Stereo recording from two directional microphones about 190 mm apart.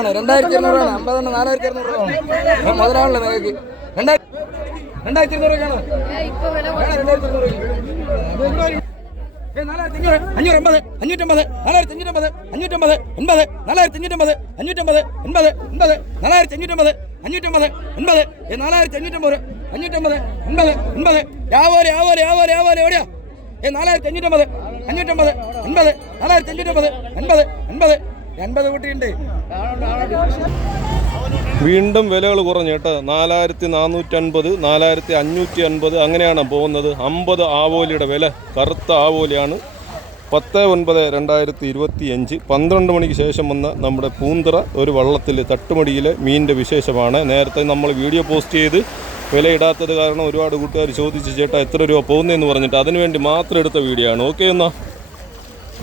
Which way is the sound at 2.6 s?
30° right (ahead or behind).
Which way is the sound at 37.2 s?
35° right (ahead or behind).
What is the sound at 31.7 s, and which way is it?
Speech, 35° right (ahead or behind).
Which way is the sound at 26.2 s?
60° right (ahead or behind).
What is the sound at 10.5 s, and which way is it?
A man's voice, 85° right.